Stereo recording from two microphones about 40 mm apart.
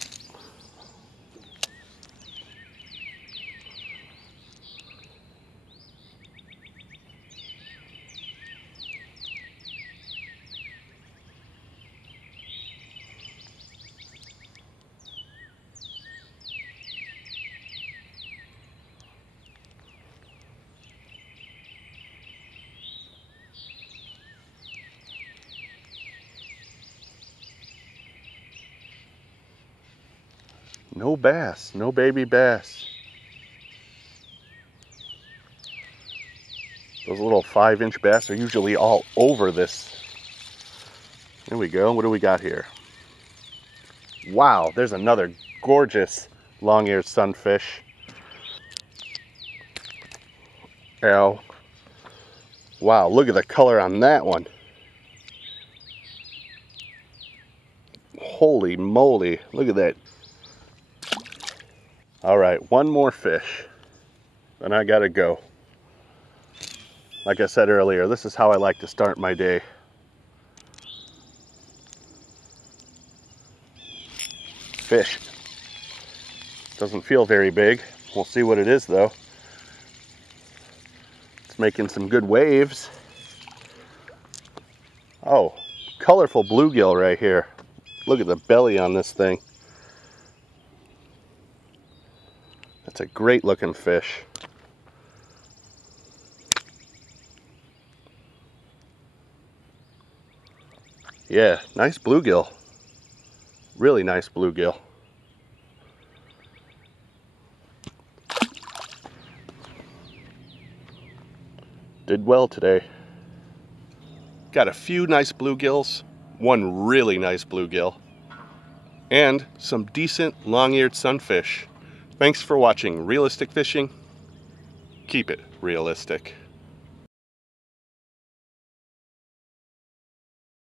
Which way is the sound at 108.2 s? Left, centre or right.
Centre.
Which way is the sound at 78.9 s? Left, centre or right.
Centre.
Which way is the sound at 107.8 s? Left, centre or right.
Right.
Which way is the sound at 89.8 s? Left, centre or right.
Left.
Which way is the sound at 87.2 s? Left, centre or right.
Centre.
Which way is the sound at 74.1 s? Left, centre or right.
Left.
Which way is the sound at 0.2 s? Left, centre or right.
Centre.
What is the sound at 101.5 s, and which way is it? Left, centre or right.
Speech, left.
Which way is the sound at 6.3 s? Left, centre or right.
Centre.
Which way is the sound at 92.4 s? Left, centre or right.
Centre.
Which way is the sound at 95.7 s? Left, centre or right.
Left.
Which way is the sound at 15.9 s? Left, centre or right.
Left.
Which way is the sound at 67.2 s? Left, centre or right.
Centre.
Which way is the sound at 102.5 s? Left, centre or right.
Left.